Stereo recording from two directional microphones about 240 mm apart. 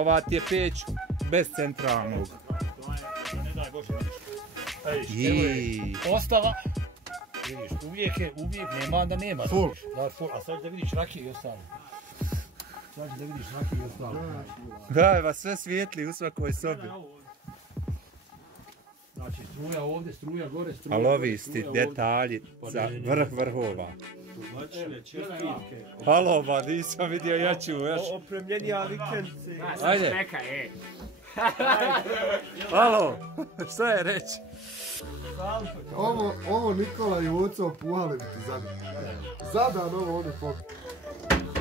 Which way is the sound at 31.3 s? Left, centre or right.
Centre.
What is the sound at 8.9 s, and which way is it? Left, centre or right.
Speech, right.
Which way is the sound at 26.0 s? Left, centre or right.
Right.